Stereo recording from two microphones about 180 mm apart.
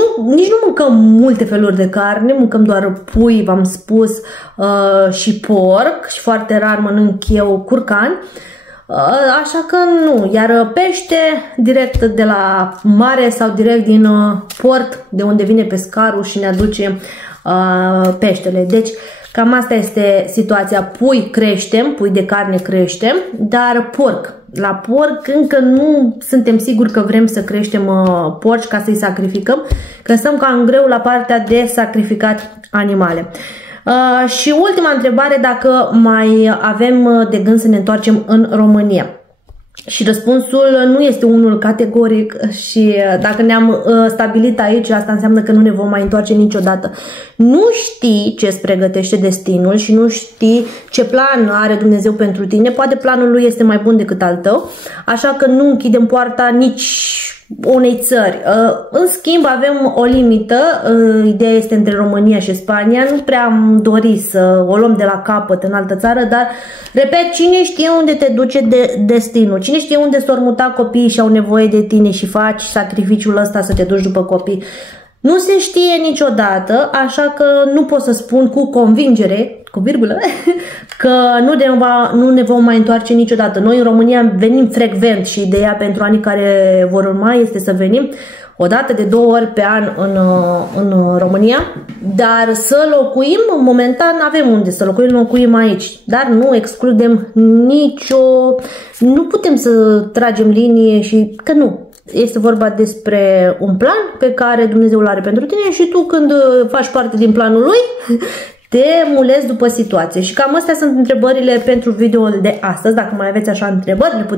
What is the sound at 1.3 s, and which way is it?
Speech, 10° right (ahead or behind).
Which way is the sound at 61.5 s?
10° right (ahead or behind).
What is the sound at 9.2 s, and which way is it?
Speech, 10° right (ahead or behind).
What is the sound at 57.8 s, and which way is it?
A woman's voice, 10° right (ahead or behind).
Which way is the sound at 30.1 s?
10° right (ahead or behind).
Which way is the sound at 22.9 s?
15° right (ahead or behind).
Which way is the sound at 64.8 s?
20° right (ahead or behind).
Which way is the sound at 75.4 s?
10° right (ahead or behind).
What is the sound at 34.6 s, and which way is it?
A woman's voice, 10° right (ahead or behind).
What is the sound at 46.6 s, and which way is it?
Speech, 25° right (ahead or behind).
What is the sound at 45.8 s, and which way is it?
A woman's voice, 15° right (ahead or behind).